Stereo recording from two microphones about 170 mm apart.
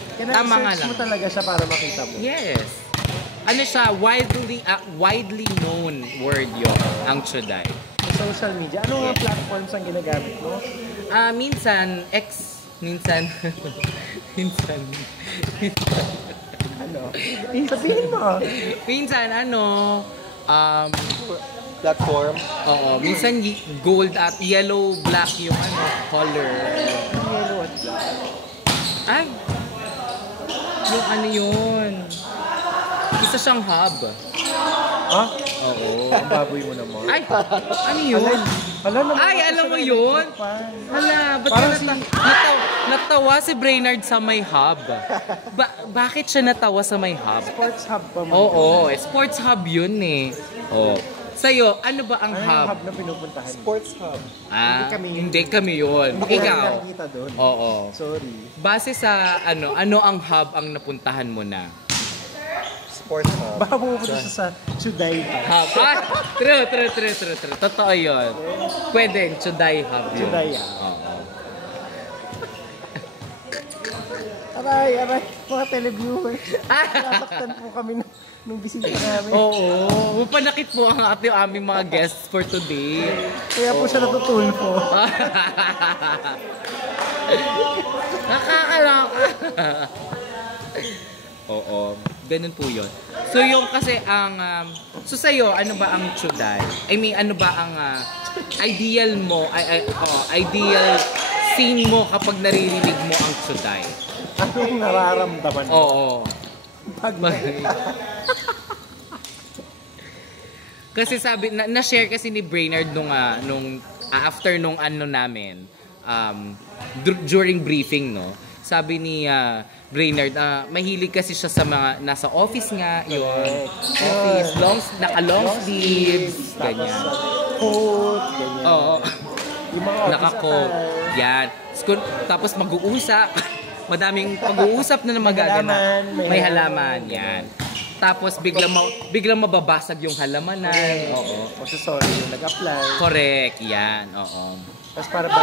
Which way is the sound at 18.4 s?
70° left (ahead or behind).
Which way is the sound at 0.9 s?
20° left (ahead or behind).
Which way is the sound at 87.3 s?
90° left.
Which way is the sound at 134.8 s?
70° left (ahead or behind).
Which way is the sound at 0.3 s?
85° left.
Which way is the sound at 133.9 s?
85° left.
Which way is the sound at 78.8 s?
90° left.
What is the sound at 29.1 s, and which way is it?
Speech, 90° left.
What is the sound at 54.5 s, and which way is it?
Speech, 75° left (ahead or behind).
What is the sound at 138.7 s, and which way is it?
Speech, 65° left (ahead or behind).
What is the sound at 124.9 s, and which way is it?
Speech, 65° left (ahead or behind).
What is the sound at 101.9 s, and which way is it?
Speech, 75° left (ahead or behind).